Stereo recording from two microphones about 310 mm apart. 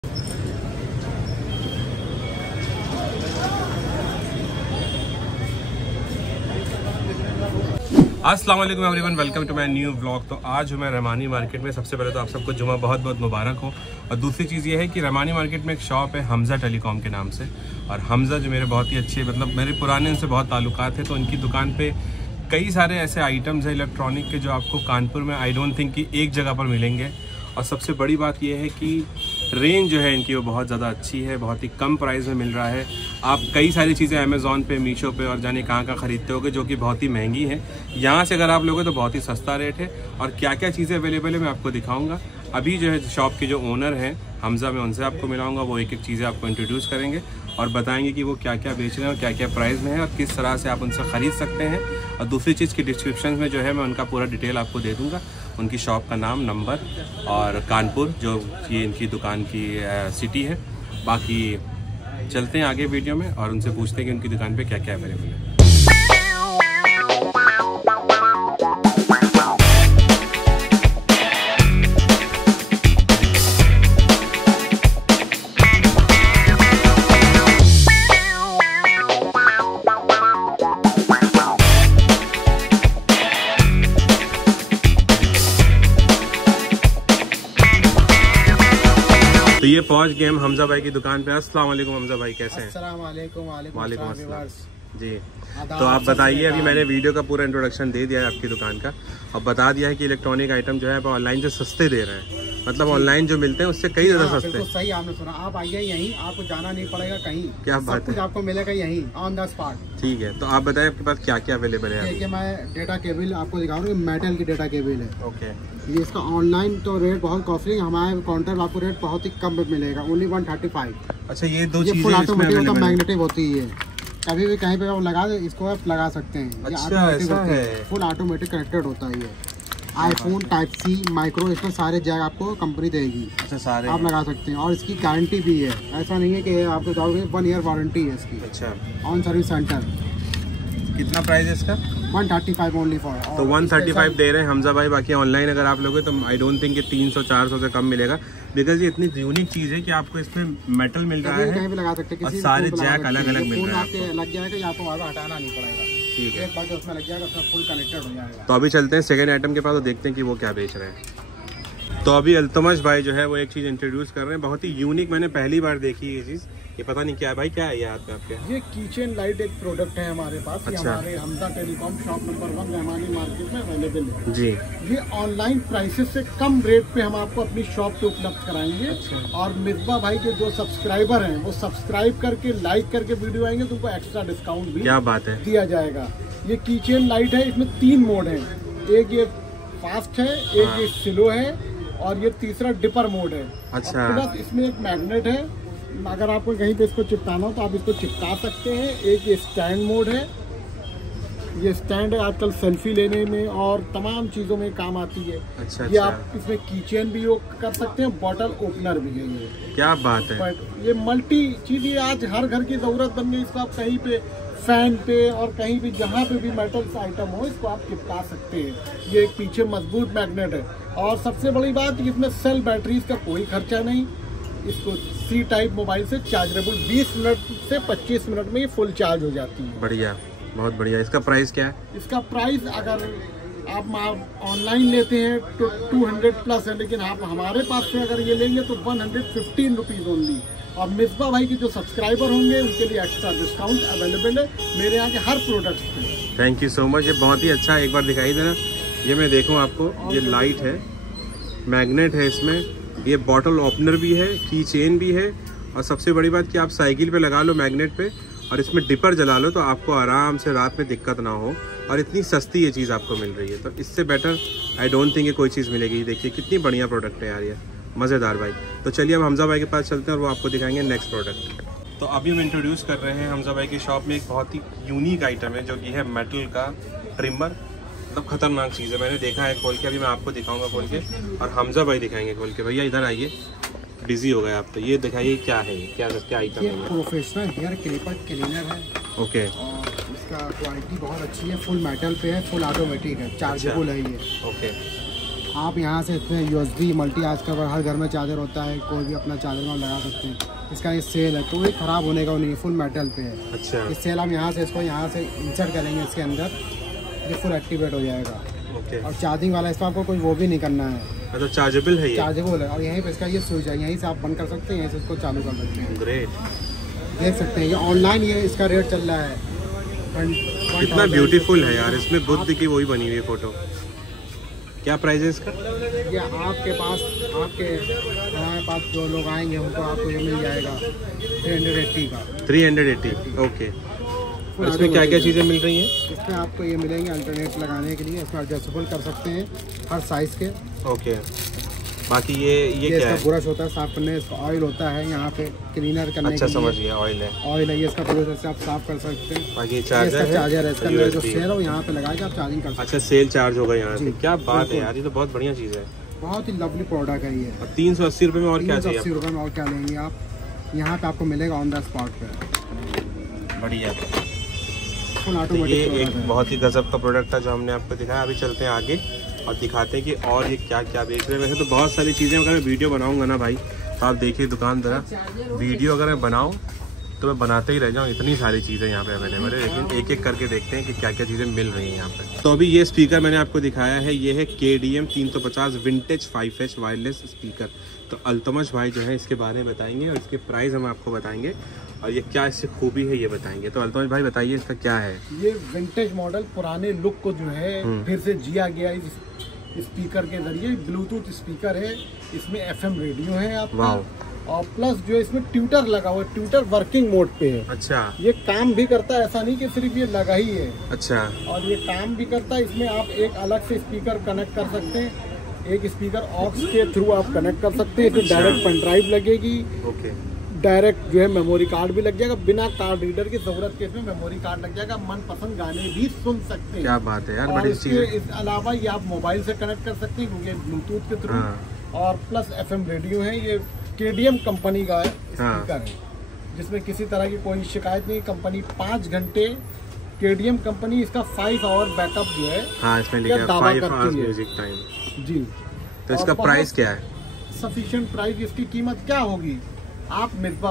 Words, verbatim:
अस्सलाम वालेकुम everyone, welcome to my new vlog. तो आज हूँ मैं रहमानी मार्केट में। सबसे पहले तो आप सबको जुमा बहुत बहुत मुबारक हो। और दूसरी चीज़ ये है कि रहमानी मार्केट में एक शॉप है हमज़ा टेलीकॉम के नाम से, और हमज़ा जो मेरे बहुत ही अच्छे मतलब मेरे पुराने उनसे बहुत ताल्लुकात है। तो उनकी दुकान पे कई सारे ऐसे आइटम्स हैं इलेक्ट्रॉनिक के जो आपको कानपुर में आई डोंट थिंक कि एक जगह पर मिलेंगे। और सबसे बड़ी बात यह है कि रेंज जो है इनकी वो बहुत ज़्यादा अच्छी है, बहुत ही कम प्राइस में मिल रहा है। आप कई सारी चीज़ें अमेज़ॉन पे, मीशो पे और जाने कहाँ का ख़रीदते होगे जो कि बहुत ही महंगी हैं। यहाँ से अगर आप लोगे तो बहुत ही सस्ता रेट है। और क्या क्या चीज़ें अवेलेबल है मैं आपको दिखाऊंगा। अभी जो है शॉप के जो ओनर हैं हमज़ा, में उनसे आपको मिलाऊंगा। वो एक एक चीज़ें आपको इंट्रोड्यूस करेंगे और बताएंगे कि वो क्या क्या बेच रहे हैं और क्या क्या प्राइस में है और किस तरह से आप उनसे ख़रीद सकते हैं। और दूसरी चीज़ की डिस्क्रिप्शन में जो है मैं उनका पूरा डिटेल आपको दे दूँगा, उनकी शॉप का नाम, नंबर और कानपुर जो ये इनकी दुकान की सिटी है। बाकी चलते हैं आगे वीडियो में और उनसे पूछते हैं कि उनकी दुकान पे क्या क्या अवेलेबल है। तो ये पहुंच गए हम हमज़ा भाई की दुकान पे। अस्सलाम वालेकुम हमज़ा भाई, कैसे हैं? अस्सलाम वालेकुम। वालेकुम अस्सलाम जी। तो आप बताइए, अभी मैंने वीडियो का पूरा इंट्रोडक्शन दे दिया है आपकी दुकान का और बता दिया है कि इलेक्ट्रॉनिक आइटम जो है आप ऑनलाइन जो सस्ते दे रहे हैं, मतलब ऑनलाइन जो मिलते हैं उससे कई ज़्यादा सस्ते हैं। सही आपने सुना, आप आइए यहीं, आपको जाना नहीं पड़ेगा कहीं। क्या बात है, आपको मिलेगा यहीं ऑन द स्पॉट। ठीक है, तो आप बताएं आपके पास क्या क्या अवेलेबल है। देखिए मैं डेटा केबल आपको दिखाऊंगा, मेटल की डेटा केबल है। ओके, ये इसका ऑनलाइन तो रेट बहुत कॉस्टली, हमारे काउंटर आपको रेट बहुत ही कम में मिलेगा, ओनली वन थर्टी फाइव। अच्छा, ये दो चीजें मैग्नेटिक होती है, कभी भी कहीं पे आप लगा दे इसको आप लगा सकते हैं। अच्छा, ऐसा है, फुल ऑटोमेटिक कनेक्टेड होता है ये। आईफोन, टाइप सी, माइक्रो, इसमें सारे जैक आपको कंपनी देगी। अच्छा, सारे आप लगा सकते हैं। और इसकी गारंटी भी है, ऐसा नहीं है कि आपको जाओगे, वन ईयर वारंटी है इसकी। अच्छा, ऑन सर्विस सेंटर। कितना प्राइस है इसका? One thirty five only for. तो वन थर्टी फाइव दे रहे हैं हमज़ा भाई। बाकी ऑनलाइन अगर आप लोगे तो आई डोंट थिंक कि तीन सौ चार सौ से कम मिलेगा, बिकॉज ये इतनी यूनिक चीज़ है कि आपको इसमें मेटल मिल रहा है, कहीं भी लगा सकते हैं, और सारे जैक अलग अलग मिल रहे हैं। लग जाएगा, आपको बार बार हटाना नहीं पड़ेगा। ठीक है, एक बार उसमें लग जाएगा उसमें फुल कनेक्टेड हो जाएगा। तो अभी चलते हैं सेकेंड आइटम के पास और देखते हैं कि वो क्या बेच रहे हैं। तो अभी अल्तमश भाई जो है वो एक चीज़ इंट्रोड्यूस कर रहे हैं, बहुत ही यूनिक, मैंने पहली बार देखी ये चीज़। ये पता नहीं क्या है भाई, क्या है ये हाथ पे आपके? ये किचन लाइट एक प्रोडक्ट है हमारे पास। अच्छा। हमारे Hamza telecom shop number one Rahmani market में अवेलेबल है जी। ये ऑनलाइन प्राइसेस से कम रेट पे हम आपको अपनी शॉप पे उपलब्ध कराएंगे। अच्छा। और मिसबा भाई के जो सब्सक्राइबर हैं वो सब्सक्राइब करके, लाइक करके वीडियो आएंगे तो उनको एक्स्ट्रा डिस्काउंट भी क्या बात है दिया जाएगा। ये किचन लाइट है, इसमें तीन मोड है, एक ये फास्ट है, एक ये स्लो है और ये तीसरा डिपर मोड है। अच्छा। प्लस इसमें एक मैग्नेट है, अगर आपको कहीं पे इसको चिपकाना हो तो आप इसको चिपका सकते हैं। एक ये स्टैंड मोड है, ये स्टैंड है, आजकल सेल्फी लेने में और तमाम चीज़ों में काम आती है। अच्छा, ये अच्छा। आप इसमें कीचेन भी कर सकते हैं, बॉटल ओपनर भी है ये। क्या बात है, ये मल्टी चीज़, ये आज हर घर की ज़रूरत बन गई। इसको आप कहीं पे फैन पे और कहीं भी जहाँ पे भी मेटल्स आइटम हो इसको आप चिपका सकते हैं। ये एक पीछे मजबूत मैग्नेट है और सबसे बड़ी बात इसमें सेल बैटरीज का कोई खर्चा नहीं। इसको सी टाइप मोबाइल से चार्जेबल, बीस मिनट से पच्चीस मिनट में ये फुल चार्ज हो जाती है। बढ़िया, बहुत बढ़िया। इसका प्राइस क्या है? इसका प्राइस अगर आप ऑनलाइन लेते हैं तो टू हंड्रेड प्लस है, लेकिन आप हमारे पास से अगर ये लेंगे तो one hundred fifteen rupees only. और मिसबा भाई के जो सब्सक्राइबर होंगे उनके लिए एक्स्ट्रा डिस्काउंट अवेलेबल है मेरे यहाँ के हर प्रोडक्ट पे। थैंक यू सो मच, ये बहुत ही अच्छा है। एक बार दिखाई देना, ये मैं देखूँ आपको, ये लाइट है, मैग्नेट है इसमें, ये बॉटल ओपनर भी है, की चेन भी है, और सबसे बड़ी बात कि आप साइकिल पे लगा लो मैग्नेट पे और इसमें डिपर जला लो तो आपको आराम से रात में दिक्कत ना हो। और इतनी सस्ती ये चीज़ आपको मिल रही है, तो इससे बेटर आई डोंट थिंक ये कोई चीज़ मिलेगी। देखिए कितनी बढ़िया प्रोडक्ट है यार, ये मज़ेदार भाई। तो चलिए अब हमजा भाई के पास चलते हैं और वो आपको दिखाएंगे नेक्स्ट प्रोडक्ट। तो अभी हम इंट्रोड्यूस कर रहे हैं हमजा भाई की शॉप में एक बहुत ही यूनिक आइटम है, जो कि है मेटल का ट्रिमर। मतलब खतरनाक चीज़ है, मैंने देखा है खोल के, अभी मैं आपको दिखाऊंगा खोल के और हमजा भाई दिखाएंगे खोल के। भैया इधर आइए, बिजी हो गए आप तो। ये दिखाइए क्या है, क्या क्या आइटम है? प्रोफेशनल हेयर क्लिपर क्लीनर है। ओके। और इसका क्वालिटी बहुत अच्छी है, फुल मेटल पे है, फुल ऑटोमेटिक है, चार्जेबल है ये। ओके। आप यहाँ से इसमें यूएसबी मल्टी आजकल हर घर में चार्जर होता है, कोई भी अपना चार्जर में लगा सकते हैं। इसका ये सेल है, कोई ख़राब होने का नहीं है, फुल मेटल पे है। अच्छा। इस सेल हम यहाँ से इसको यहाँ से इंसर्ट करेंगे इसके अंदर, ये फुल एक्टिवेट हो जाएगा। ओके। और चार्जिंग वाला इसमें आपको कोई वो भी नहीं करना है, मतलब चार्जेबल है ये? चार्जेबल है। और यहीं पे इसका ये स्विच है, यहीं से आप बंद कर सकते हैं, यहीं से इसको चालू कर सकते हैं। ग्रेट। देख सकते हैं ये ऑनलाइन ये इसका रेट चल रहा है। कितना ब्यूटीफुल है यार, इसमें बुद्ध की वही बनी हुई फोटो। क्या प्राइस है इसका? ये आपके पास आपके हमारे पास जो लोग आएंगे उनको आपको ये मिल जाएगा थ्री हंड्रेड एट्टी का। Three hundred eighty okay. इसमें क्या क्या चीज़ें मिल रही हैं? इसमें आपको ये मिलेंगे अल्टरनेट लगाने के लिए, इसमें एडजस्टेबल कर सकते हैं हर साइज़ के। ओके। बाकी ये ये, ये क्या है? ब्रश होता है साफ करने, इसका ऑयल होता है यहाँ पे क्लीनर करने। अच्छा समझ गया, ऑयल है। ऑयल है ये, इसका ब्रश से आप साफ कर सकते हैं। बाकी चार्जर है, चार्जर है इसका अंदर जो सेल है यहाँ पे लगा के आप चार्जिंग कर सकते हैं। अच्छा सेल चार्ज होगा यहाँ से, क्या बात है यार, ये तो बहुत बढ़िया चीज़ है, बहुत ही लवली प्रोडक्ट है ये। तीन सौ अस्सी रुपये में और क्या चाहिए? अस्सी रुपये में और क्या लेंगे आप, यहाँ पे आपको मिलेगा ऑन द स्पॉट पे। बढ़िया। तो ये एक बहुत ही गजब का प्रोडक्ट था जो हमने आपको दिखाया। अभी चलते हैं आगे और दिखाते हैं कि और ये क्या क्या बेच रहे हैं। वैसे तो बहुत सारी चीज़ें, अगर मैं वीडियो बनाऊंगा ना भाई तो आप देखिए दुकान जरा, वीडियो अगर मैं बनाऊं तो मैं बनाते ही रह जाऊं, इतनी सारी चीज़ें यहाँ पे अवेलेबल है। लेकिन एक एक करके देखते हैं कि क्या क्या चीज़ें मिल रही हैं यहाँ पे। तो अभी ये स्पीकर मैंने आपको दिखाया है, ये है के डी एम तीन सौ पचास vintage five H wireless speaker. तो अल्तमश भाई जो है इसके बारे में बताएंगे और इसके प्राइस हम आपको बताएंगे और ये क्या इससे खूबी है ये बताएंगे। तो अल्तमश भाई बताइए इसका क्या है? ये विंटेज मॉडल पुराने लुक को जो है फिर से जिया गया इस स्पीकर के जरिए। ब्लूटूथ स्पीकर है, इसमें एफएम रेडियो है आपका, और प्लस जो इसमें ट्यूटर लगा हुआ है, ट्यूटर वर्किंग मोड पे है। अच्छा। ये काम भी करता है, ऐसा नहीं कि सिर्फ ये लगा ही है। अच्छा। और ये काम भी करता है, इसमें आप एक अलग से स्पीकर कनेक्ट कर सकते हैं, एक स्पीकर ऑक्स के थ्रू आप कनेक्ट कर सकते हैं। इसमें डायरेक्ट पेन ड्राइव लगेगी। ओके। डायरेक्ट जो है मेमोरी कार्ड भी लग जाएगा, बिना कार्ड रीडर की जरूरत के इसमें मेमोरी कार्ड लग जाएगा, मनपसंद गाने भी सुन सकते हैं। क्या बात है यार, बड़ी चीज़ है। इसके अलावा ये आप मोबाइल से कनेक्ट कर सकते हैं क्योंकि ब्लूटूथ के थ्रू। हाँ। और प्लस एफएम रेडियो है, ये के डी एम कंपनी का स्पीकर है, जिसमें किसी तरह की कोई शिकायत नहीं। कंपनी पाँच घंटे के डी एम कंपनी इसका फाइव आवर बैकअप जो है हाँ, इसमें दावा करती है जी। तो इसका प्राइस क्या है? सफिशिएंट प्राइस, इसकी कीमत क्या होगी आप मिसबा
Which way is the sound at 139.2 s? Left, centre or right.
Centre.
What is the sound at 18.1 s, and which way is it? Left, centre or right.
A man's voice, centre.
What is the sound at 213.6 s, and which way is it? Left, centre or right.
Speech, centre.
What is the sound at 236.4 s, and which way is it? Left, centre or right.
Speech, centre.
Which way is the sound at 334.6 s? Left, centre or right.
Centre.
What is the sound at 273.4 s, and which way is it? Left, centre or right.
Speech, centre.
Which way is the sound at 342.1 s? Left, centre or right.
Centre.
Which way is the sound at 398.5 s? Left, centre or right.
Centre.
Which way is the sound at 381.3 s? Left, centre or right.
Centre.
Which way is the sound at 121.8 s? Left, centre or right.
Centre.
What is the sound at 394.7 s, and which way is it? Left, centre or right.
Speech, right.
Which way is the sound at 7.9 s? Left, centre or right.
Centre.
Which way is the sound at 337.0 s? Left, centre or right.
Centre.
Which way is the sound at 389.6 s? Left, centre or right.
Right.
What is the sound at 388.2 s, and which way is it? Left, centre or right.
A man's voice, centre.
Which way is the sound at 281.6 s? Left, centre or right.
Centre.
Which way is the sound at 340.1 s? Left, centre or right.
Centre.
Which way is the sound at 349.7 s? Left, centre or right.
Centre.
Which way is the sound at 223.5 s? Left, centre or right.
Centre.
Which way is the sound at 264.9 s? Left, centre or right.
Centre.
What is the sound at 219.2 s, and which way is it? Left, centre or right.
Speech, centre.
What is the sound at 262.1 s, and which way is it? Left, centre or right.
Speech, centre.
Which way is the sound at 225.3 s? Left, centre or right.
Centre.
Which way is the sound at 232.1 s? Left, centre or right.
Centre.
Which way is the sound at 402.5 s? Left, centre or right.
Centre.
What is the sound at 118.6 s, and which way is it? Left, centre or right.
Speech, centre.